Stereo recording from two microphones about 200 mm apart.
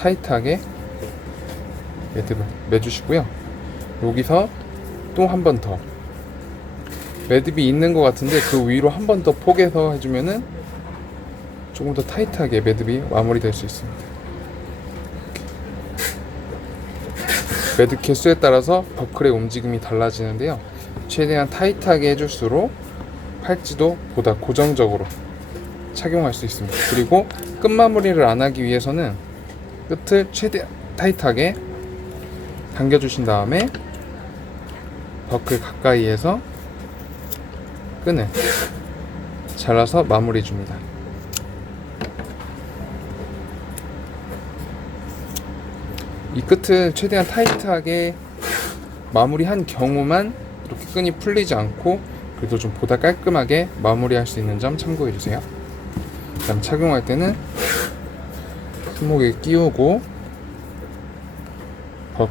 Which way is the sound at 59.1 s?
20° left (ahead or behind).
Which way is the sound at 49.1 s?
10° left (ahead or behind).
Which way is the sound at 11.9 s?
10° left (ahead or behind).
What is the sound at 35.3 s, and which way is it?
Speech, 5° left (ahead or behind).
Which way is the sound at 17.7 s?
5° left (ahead or behind).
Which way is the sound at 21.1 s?
5° left (ahead or behind).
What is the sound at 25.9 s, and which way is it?
Speech, 5° left (ahead or behind).